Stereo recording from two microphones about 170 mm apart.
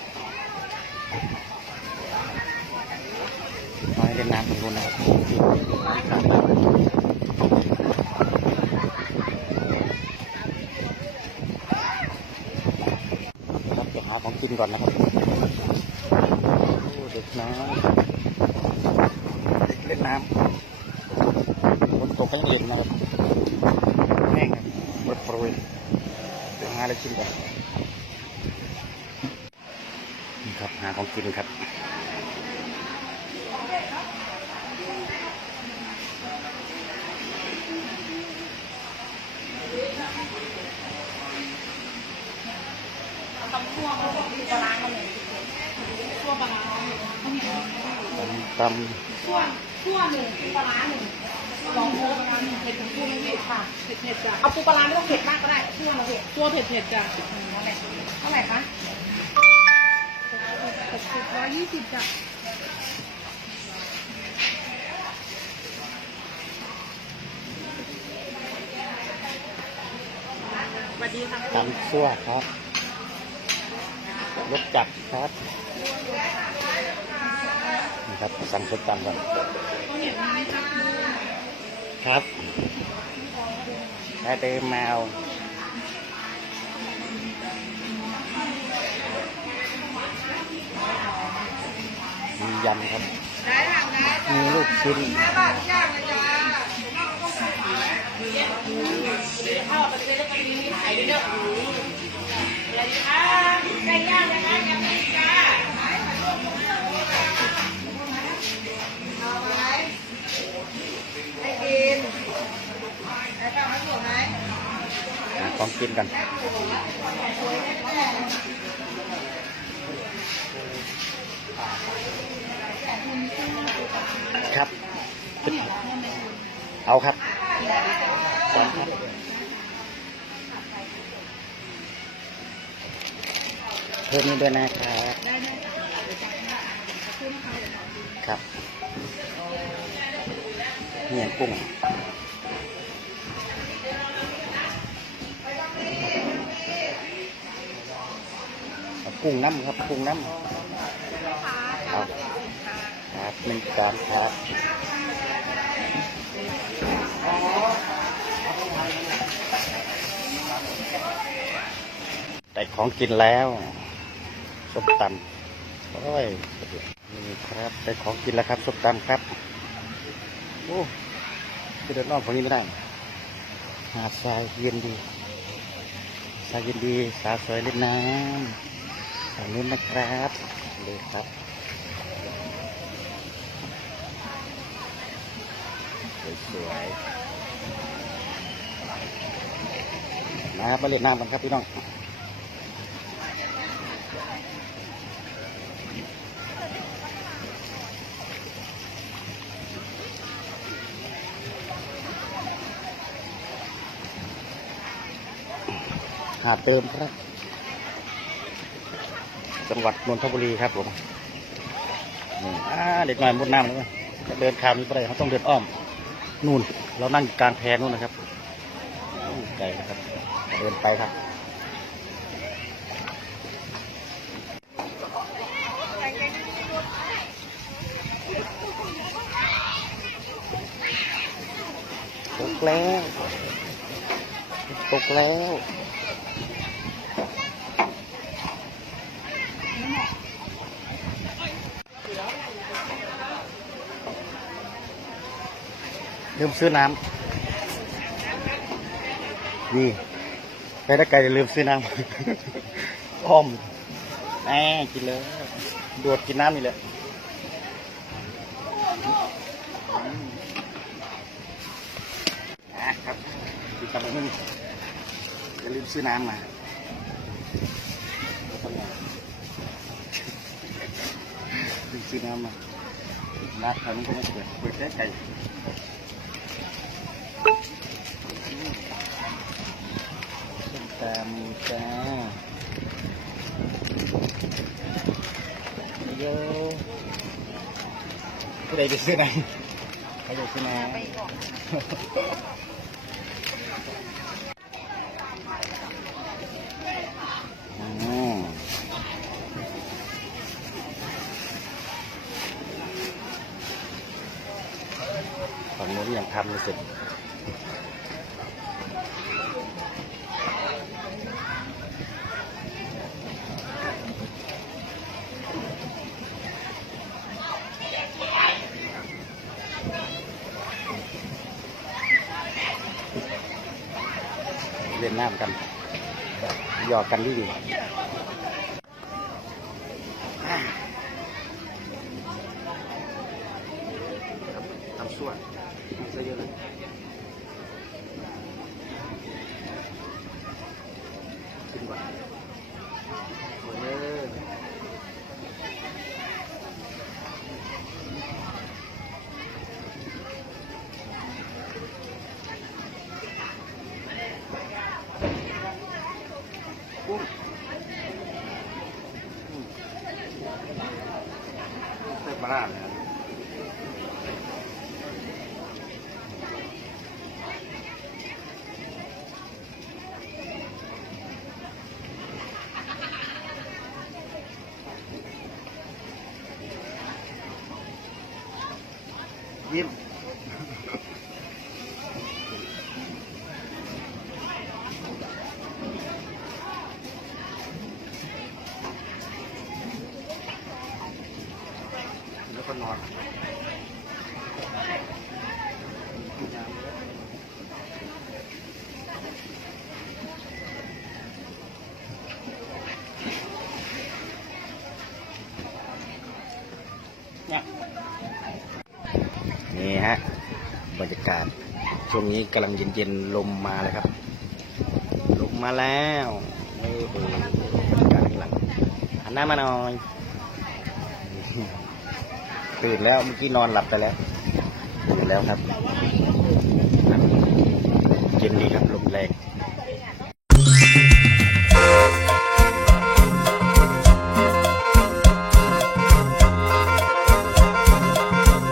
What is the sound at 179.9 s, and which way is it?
Speech, 15° left (ahead or behind).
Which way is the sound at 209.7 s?
Centre (ahead or behind).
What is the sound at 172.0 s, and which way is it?
Speech, 15° left (ahead or behind).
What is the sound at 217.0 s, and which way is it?
Speech, centre (ahead or behind).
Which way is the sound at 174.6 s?
15° left (ahead or behind).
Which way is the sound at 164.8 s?
5° right (ahead or behind).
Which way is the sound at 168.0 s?
5° left (ahead or behind).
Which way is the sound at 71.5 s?
45° right (ahead or behind).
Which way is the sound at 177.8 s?
25° left (ahead or behind).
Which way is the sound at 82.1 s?
35° right (ahead or behind).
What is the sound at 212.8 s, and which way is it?
Speech, 10° left (ahead or behind).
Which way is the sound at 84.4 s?
5° right (ahead or behind).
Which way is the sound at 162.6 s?
Centre (ahead or behind).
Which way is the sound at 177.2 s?
5° left (ahead or behind).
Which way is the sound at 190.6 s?
25° left (ahead or behind).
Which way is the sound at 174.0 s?
30° left (ahead or behind).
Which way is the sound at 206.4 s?
30° left (ahead or behind).